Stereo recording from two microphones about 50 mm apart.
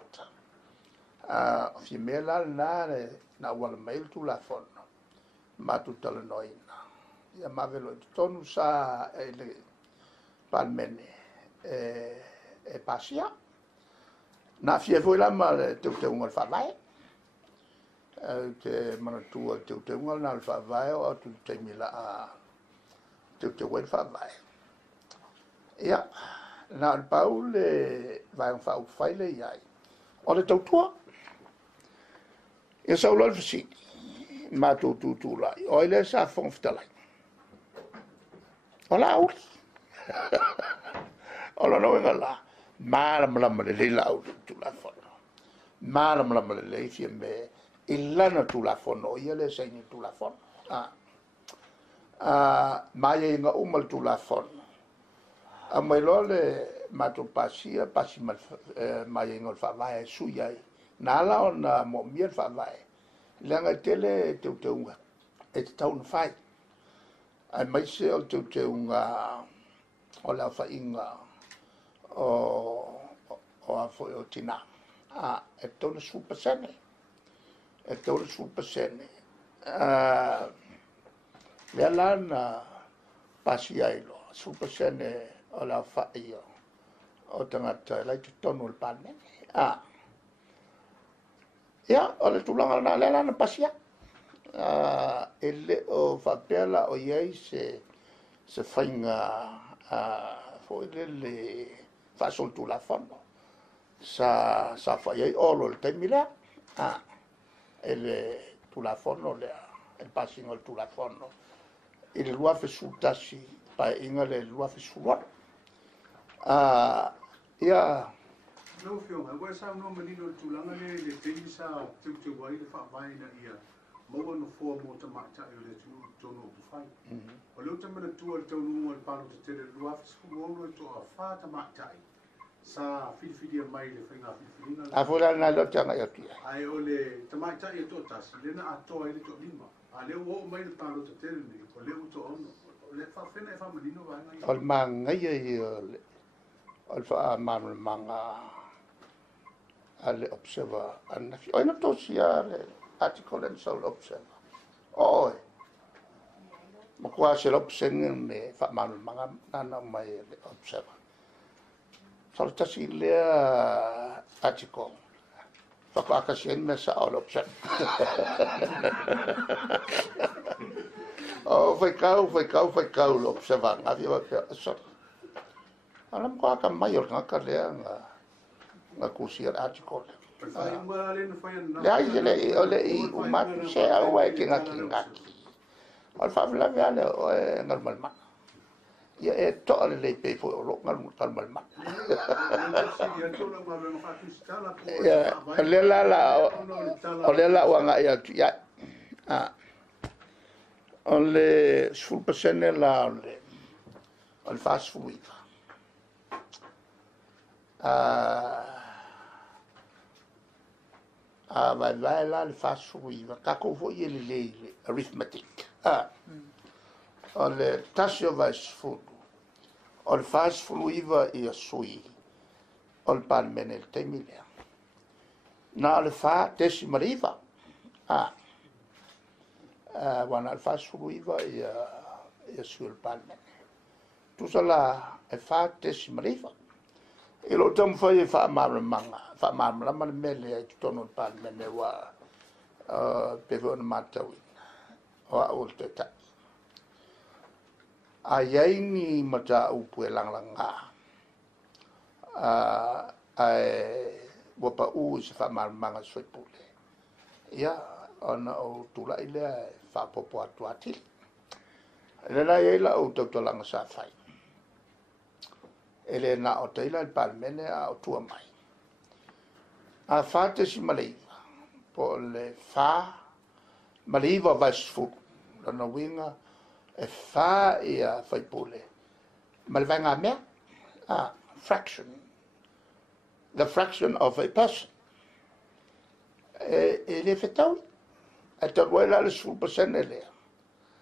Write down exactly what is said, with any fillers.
a fi mela na na wala mail tu la fon ma tu tala noina ia mavelo tonu sa ele palmene e e pasia na fi foi la mal tu te un fa vai te mana tu tu te un na fa vai o tu te mila a tu te wel fa vai ia na Paul vai fa u faile ia o le tautua e sa ulol fasi ma tu tu tu la o ile sa fon ftala ola u ola no ngala ma la ma le la u tu la fon ma la ma le fi me illa na tu la fon o ile sa ni tu la fon ah ah ma ye nga umal tu la fon a mai lo le ma tu pasia pasi ma ma ye ngol fa vai su ia na la ona mo mier fa vai langa tele te te unga e te tau na fai ai mai se o te te unga o la fa inga o o a foi o tina a e tau na super sene e tau na super sene a le la na pasi ai lo super sene o la fa io o tangata lai te tonu il pane a ya o le tulanga na le na pasia a ele o fapela o yei se se fainga a foi le fa sol tu la fondo sa sa fa yei o lo te mila a ele tu la fondo le el passing o tu la fondo il lua fe sultasi pa ingale lua fe sulwa a ya no fio agora sa no menino tulanga le le tenisa tu tu vai le fa vai na ia mo no fo mo ta mata le tu tu no bu fai o lo tama tu o tu no pa no te le lua mo no to fa ta mata sa fi fi dia mai le fa fi fi na a fola na lo tanga ya ki ai o le ta mata e to ta si le na ato ai le to lima a le o mai le pa no te le ni o le to ono le fa fena fa menino vai na o manga ye alfa man manga ale observa anna fi oi na to sia article and so observa oi ma qua se l'obsen me fa man manga na mai observa salta si le article fa qua ka sien me sa observa oh foi cau foi cau foi cau observa aveva so alam ko ka mayor nga ka le nga nga kusier article ya ile ole i umat se awa ki nga ki nga al fa la vale normal ma ya e to le pe fo lo normal ma ya le la la ole la wa nga ya ya ah ole sul persone la ole al fast food a a vai vai lá ele faz suíva cá com foi ele lê arithmetic ah olha tasio vai fundo olha faz fluiva e a sui olha para menel tem milha na olha fa décima riva ah ah quando faz fluiva e a sul palmen tu sala e fa décima riva e lo tam fai fa manga fa mamla mal mele ai tono pan mene wa uh pevon matawi wa ulteta ai ni mata upu lang langa a ai wo pa u fa manga soi pule ya ona o tula ile fa popo atu ati le la ila o to lang sa fai ele na o teila il palmene a o tua mai a fate si maleiva po le fa maleiva vas fu la no winga e fa e a fai pule malvanga me a fraction the fraction of a person e ele fetau e te ruela le sul percent ele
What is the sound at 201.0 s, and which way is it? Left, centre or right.
Speech, centre.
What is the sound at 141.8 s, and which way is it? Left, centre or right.
Speech, right.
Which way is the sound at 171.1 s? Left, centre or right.
Right.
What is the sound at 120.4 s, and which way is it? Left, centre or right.
A man's voice, right.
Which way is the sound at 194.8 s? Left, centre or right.
Centre.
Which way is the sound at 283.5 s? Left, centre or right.
Centre.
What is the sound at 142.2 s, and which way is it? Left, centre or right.
Speech, right.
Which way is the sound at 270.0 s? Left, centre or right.
Centre.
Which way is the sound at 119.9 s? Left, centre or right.
Right.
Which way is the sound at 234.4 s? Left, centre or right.
Centre.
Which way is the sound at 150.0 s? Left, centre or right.
Centre.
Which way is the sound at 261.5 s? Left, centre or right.
Centre.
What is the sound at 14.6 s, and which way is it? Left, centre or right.
Speech, centre.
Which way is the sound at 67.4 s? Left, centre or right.
Centre.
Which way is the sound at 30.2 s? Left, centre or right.
Centre.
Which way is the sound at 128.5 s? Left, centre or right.
Centre.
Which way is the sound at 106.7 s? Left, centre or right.
Centre.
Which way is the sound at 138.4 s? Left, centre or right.
Right.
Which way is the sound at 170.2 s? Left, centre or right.
Centre.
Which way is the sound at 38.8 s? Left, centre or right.
Centre.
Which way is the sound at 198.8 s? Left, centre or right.
Centre.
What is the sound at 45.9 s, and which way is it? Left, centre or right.
A man's voice, centre.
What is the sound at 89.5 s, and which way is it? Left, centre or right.
Speech, centre.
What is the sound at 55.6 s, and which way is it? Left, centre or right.
A man's voice, centre.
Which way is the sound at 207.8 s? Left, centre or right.
Centre.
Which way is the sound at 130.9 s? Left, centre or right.
Right.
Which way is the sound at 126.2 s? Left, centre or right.
Right.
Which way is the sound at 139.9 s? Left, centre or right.
Right.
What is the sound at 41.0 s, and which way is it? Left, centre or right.
Speech, centre.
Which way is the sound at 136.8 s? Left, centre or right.
Right.